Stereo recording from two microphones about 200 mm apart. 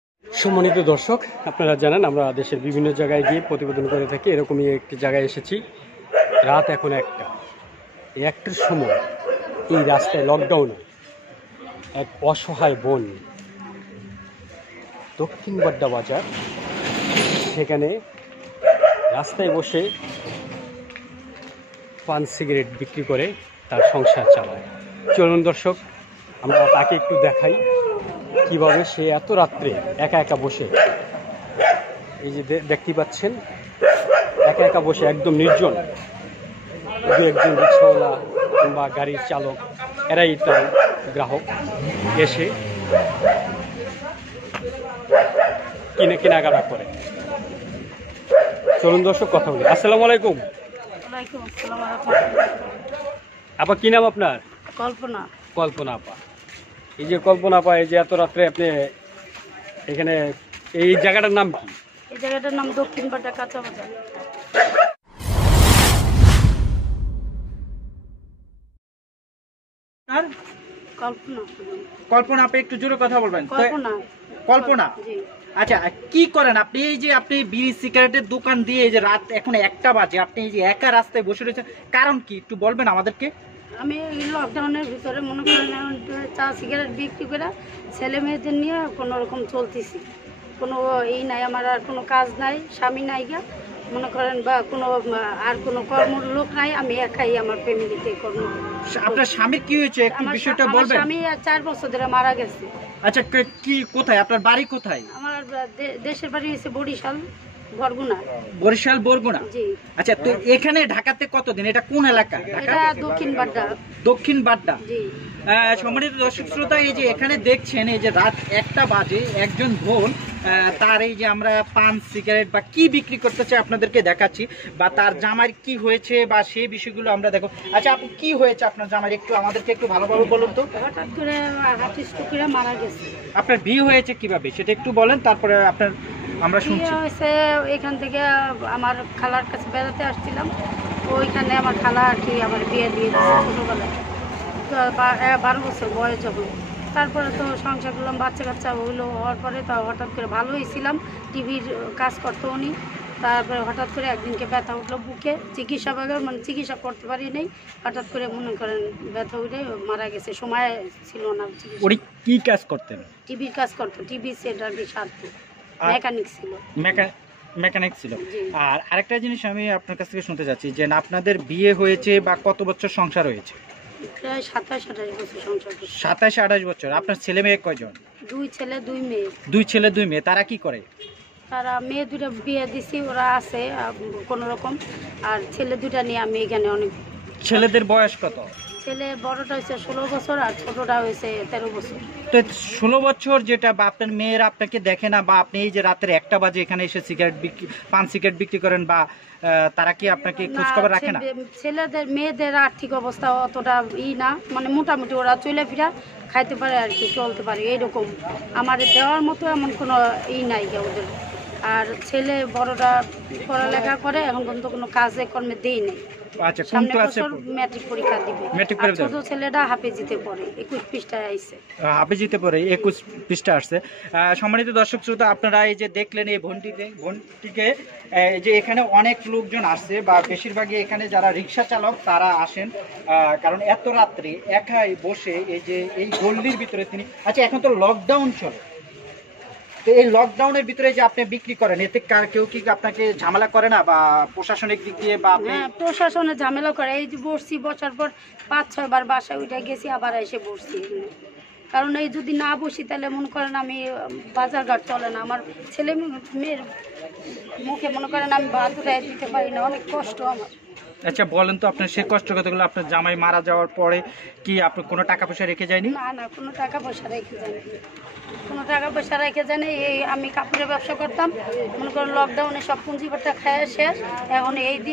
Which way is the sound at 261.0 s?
55° right (ahead or behind).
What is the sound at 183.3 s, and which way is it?
Speech, centre (ahead or behind).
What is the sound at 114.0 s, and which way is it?
Speech, 50° right (ahead or behind).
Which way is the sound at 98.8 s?
45° right (ahead or behind).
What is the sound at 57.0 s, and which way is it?
A man's voice, 10° left (ahead or behind).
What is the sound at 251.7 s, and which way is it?
A woman's voice, centre (ahead or behind).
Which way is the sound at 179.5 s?
45° right (ahead or behind).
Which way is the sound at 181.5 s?
Centre (ahead or behind).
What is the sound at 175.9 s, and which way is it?
Speech, 45° right (ahead or behind).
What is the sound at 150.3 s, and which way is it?
Speech, centre (ahead or behind).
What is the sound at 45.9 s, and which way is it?
A man's voice, centre (ahead or behind).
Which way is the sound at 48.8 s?
10° left (ahead or behind).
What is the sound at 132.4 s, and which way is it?
Speech, 35° right (ahead or behind).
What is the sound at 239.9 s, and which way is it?
A man's voice, 45° right (ahead or behind).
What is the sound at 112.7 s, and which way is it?
A man's voice, centre (ahead or behind).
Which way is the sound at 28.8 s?
20° left (ahead or behind).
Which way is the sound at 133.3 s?
50° right (ahead or behind).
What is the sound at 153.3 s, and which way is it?
Speech, centre (ahead or behind).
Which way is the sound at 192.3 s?
40° right (ahead or behind).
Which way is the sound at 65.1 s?
Centre (ahead or behind).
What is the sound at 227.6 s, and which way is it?
Speech, 45° right (ahead or behind).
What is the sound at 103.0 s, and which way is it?
Speech, 45° right (ahead or behind).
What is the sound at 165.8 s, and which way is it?
Speech, 40° right (ahead or behind).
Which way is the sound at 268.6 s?
Centre (ahead or behind).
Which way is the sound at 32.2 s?
15° left (ahead or behind).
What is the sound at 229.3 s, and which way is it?
A man's voice, 45° right (ahead or behind).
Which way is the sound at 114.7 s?
45° right (ahead or behind).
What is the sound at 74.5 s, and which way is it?
A woman's voice, 60° right (ahead or behind).